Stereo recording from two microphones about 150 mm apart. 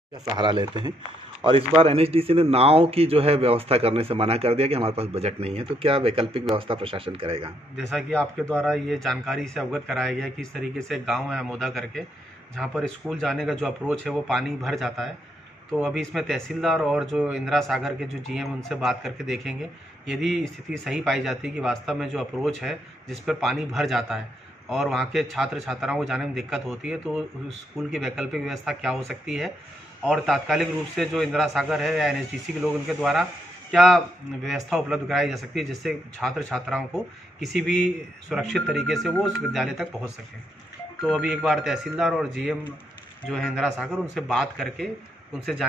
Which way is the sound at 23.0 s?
Centre (ahead or behind).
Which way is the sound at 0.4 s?
30° right (ahead or behind).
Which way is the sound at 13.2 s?
5° left (ahead or behind).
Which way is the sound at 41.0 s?
5° left (ahead or behind).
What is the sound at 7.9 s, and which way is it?
Speech, 5° left (ahead or behind).